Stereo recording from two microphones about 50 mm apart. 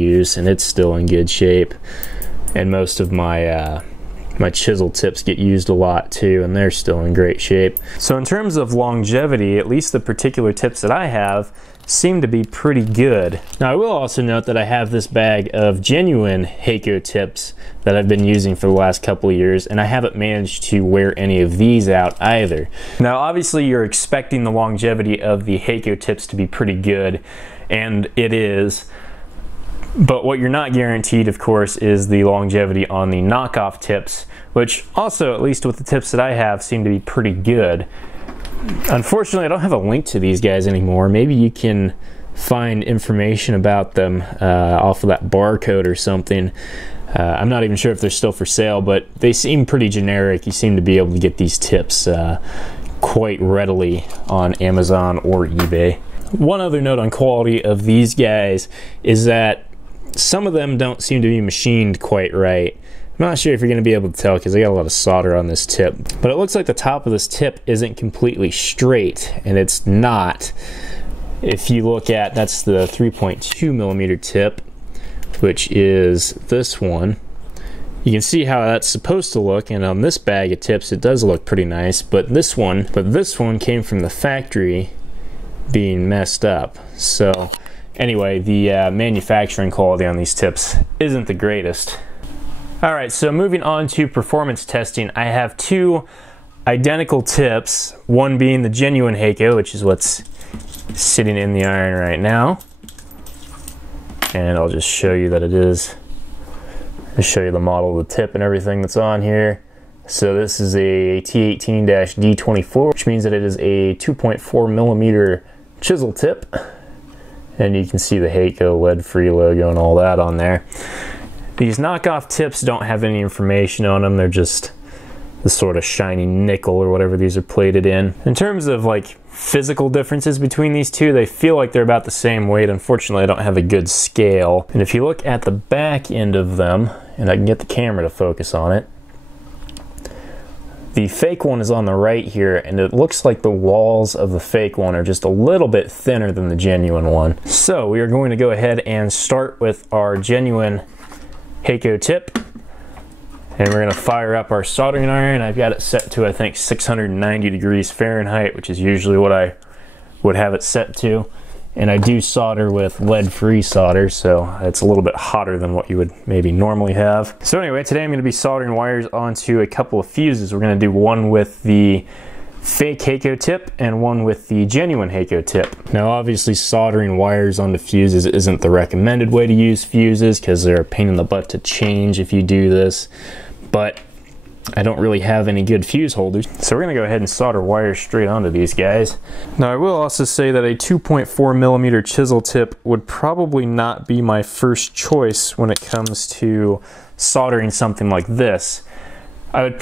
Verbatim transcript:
use, and it's still in good shape. And most of my uh, my chisel tips get used a lot too, and they're still in great shape. So in terms of longevity, at least the particular tips that I have seem to be pretty good. Now I will also note that I have this bag of genuine Hakko tips that I've been using for the last couple of years, and I haven't managed to wear any of these out either. Now obviously you're expecting the longevity of the Hakko tips to be pretty good, and it is. But what you're not guaranteed, of course, is the longevity on the knockoff tips, which also, at least with the tips that I have, seem to be pretty good. Unfortunately, I don't have a link to these guys anymore. Maybe you can find information about them uh, off of that barcode or something. Uh, I'm not even sure if they're still for sale, but they seem pretty generic. You seem to be able to get these tips uh, quite readily on Amazon or eBay. One other note on quality of these guys is that some of them don't seem to be machined quite right. I'm not sure if you're going to be able to tell because I got a lot of solder on this tip, but it looks like the top of this tip isn't completely straight, and it's not. If you look at, that's the three point two millimeter tip, which is this one. You can see how that's supposed to look, and on this bag of tips it does look pretty nice, but this one, but this one came from the factory being messed up. So anyway, the uh, manufacturing quality on these tips isn't the greatest. Alright, so moving on to performance testing, I have two identical tips, one being the genuine Hakko, which is what's sitting in the iron right now. And I'll just show you that it is. I'll show you the model of the tip and everything that's on here. So this is a T eighteen D twenty-four, which means that it is a two point four millimeter chisel tip. And you can see the Hakko lead-free logo and all that on there. These knockoff tips don't have any information on them. They're just the sort of shiny nickel or whatever these are plated in. In terms of like physical differences between these two, they feel like they're about the same weight. Unfortunately, I don't have a good scale. And if you look at the back end of them, and I can get the camera to focus on it, the fake one is on the right here, and it looks like the walls of the fake one are just a little bit thinner than the genuine one. So we are going to go ahead and start with our genuine Hakko tip, and we're going to fire up our soldering iron. I've got it set to, I think, six hundred ninety degrees Fahrenheit, which is usually what I would have it set to. And I do solder with lead-free solder, so it's a little bit hotter than what you would maybe normally have. So anyway, today I'm going to be soldering wires onto a couple of fuses. We're going to do one with the fake Hakko tip and one with the genuine Hakko tip. Now obviously soldering wires onto fuses isn't the recommended way to use fuses because they're a pain in the butt to change if you do this, but I don't really have any good fuse holders, so we're gonna go ahead and solder wires straight onto these guys. Now I will also say that a two point four millimeter chisel tip would probably not be my first choice when it comes to soldering something like this. I would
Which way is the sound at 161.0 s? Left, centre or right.
Right.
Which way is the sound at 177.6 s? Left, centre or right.
Centre.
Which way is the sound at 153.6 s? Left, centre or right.
Centre.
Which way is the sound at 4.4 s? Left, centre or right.
Centre.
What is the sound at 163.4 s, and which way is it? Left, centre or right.
Speech, centre.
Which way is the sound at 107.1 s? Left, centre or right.
Centre.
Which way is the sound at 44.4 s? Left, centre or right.
Centre.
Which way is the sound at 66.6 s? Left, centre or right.
Centre.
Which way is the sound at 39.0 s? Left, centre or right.
Centre.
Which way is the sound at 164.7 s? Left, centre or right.
Centre.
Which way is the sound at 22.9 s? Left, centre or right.
Centre.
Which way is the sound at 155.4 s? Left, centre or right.
Centre.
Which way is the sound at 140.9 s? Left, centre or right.
Centre.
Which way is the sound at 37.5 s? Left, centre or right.
Right.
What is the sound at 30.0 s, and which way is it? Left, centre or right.
Speech, centre.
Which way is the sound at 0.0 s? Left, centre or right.
Centre.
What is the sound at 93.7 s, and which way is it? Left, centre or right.
Speech, centre.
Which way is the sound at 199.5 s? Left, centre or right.
Centre.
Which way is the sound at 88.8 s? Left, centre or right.
Centre.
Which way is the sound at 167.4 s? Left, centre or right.
Centre.